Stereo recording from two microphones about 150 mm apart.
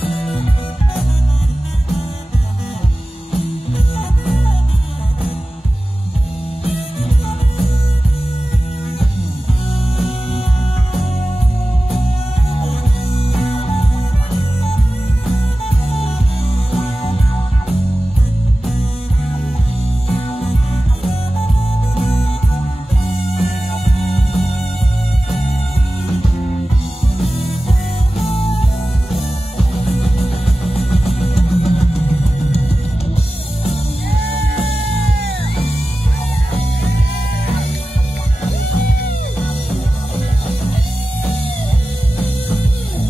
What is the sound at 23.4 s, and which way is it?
Music, 45° left (ahead or behind).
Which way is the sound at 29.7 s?
Centre (ahead or behind).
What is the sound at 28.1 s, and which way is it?
Music, centre (ahead or behind).